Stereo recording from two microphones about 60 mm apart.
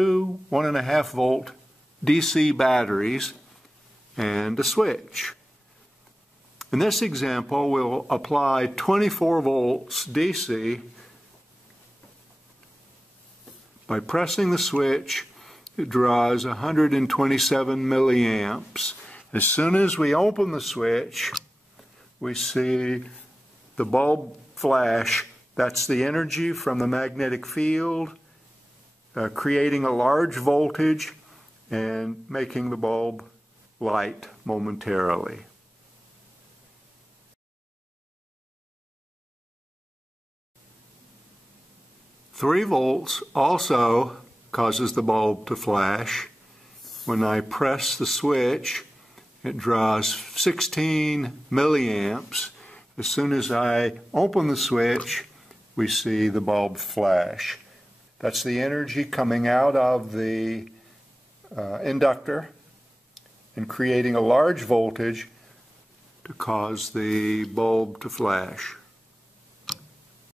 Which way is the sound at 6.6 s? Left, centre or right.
Centre.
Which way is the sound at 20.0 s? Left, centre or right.
Centre.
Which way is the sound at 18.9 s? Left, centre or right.
Centre.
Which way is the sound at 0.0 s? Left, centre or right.
Centre.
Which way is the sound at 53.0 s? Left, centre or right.
Centre.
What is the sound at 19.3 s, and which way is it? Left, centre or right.
Speech, left.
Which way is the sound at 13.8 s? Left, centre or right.
Centre.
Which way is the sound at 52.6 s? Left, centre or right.
Centre.